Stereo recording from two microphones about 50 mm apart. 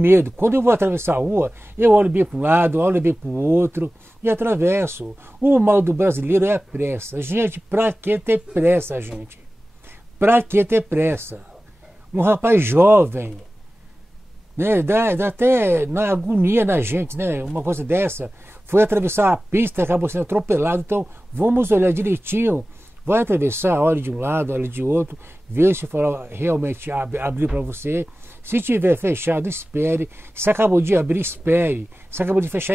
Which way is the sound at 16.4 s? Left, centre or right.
Right.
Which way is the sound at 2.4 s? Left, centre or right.
Right.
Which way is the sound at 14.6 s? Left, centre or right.
Right.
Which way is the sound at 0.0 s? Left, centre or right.
Right.